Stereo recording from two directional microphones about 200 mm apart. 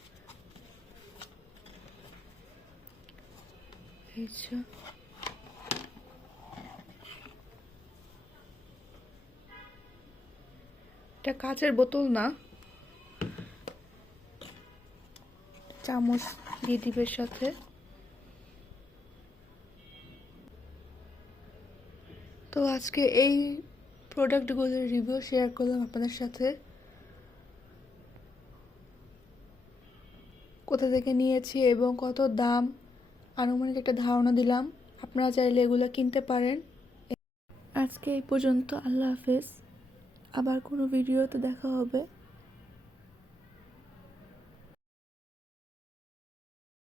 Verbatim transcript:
এই যে এটা কাচের বোতল না, চামচ দিয়ে দিবে সাথে। তো আজকে এই প্রোডাক্টগুলোর রিভিউ শেয়ার করলাম আপনাদের সাথে। কোথা থেকে নিয়েছি এবং কত দাম আনুমানিক একটা ধারণা দিলাম। আপনারা চাইলে এগুলো কিনতে পারেন। আজকে এই পর্যন্ত, আল্লাহ হাফেজ। আবার কোনো ভিডিওতে দেখা হবে।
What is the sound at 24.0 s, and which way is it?
Speech, 15° left (ahead or behind).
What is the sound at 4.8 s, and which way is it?
Scissors, 15° left (ahead or behind).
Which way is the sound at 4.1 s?
5° left (ahead or behind).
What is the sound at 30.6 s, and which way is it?
A woman's voice, 15° left (ahead or behind).